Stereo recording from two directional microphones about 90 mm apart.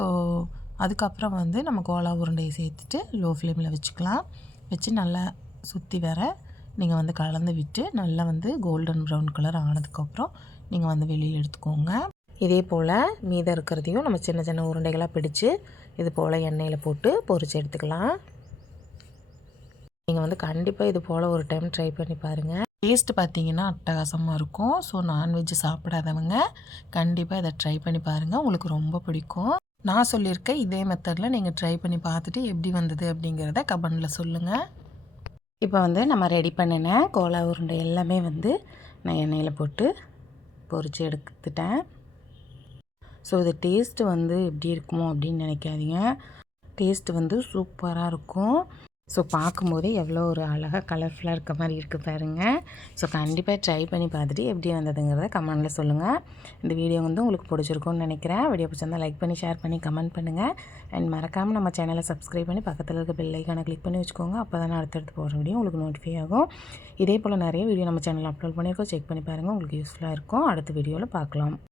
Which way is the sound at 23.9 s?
35° left (ahead or behind).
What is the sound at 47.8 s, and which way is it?
Speech, 25° left (ahead or behind).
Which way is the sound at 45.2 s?
25° left (ahead or behind).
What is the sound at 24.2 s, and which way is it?
A woman's voice, 30° left (ahead or behind).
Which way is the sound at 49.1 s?
25° left (ahead or behind).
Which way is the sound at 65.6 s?
10° left (ahead or behind).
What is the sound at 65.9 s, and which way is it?
Speech, 25° left (ahead or behind).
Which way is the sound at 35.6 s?
40° left (ahead or behind).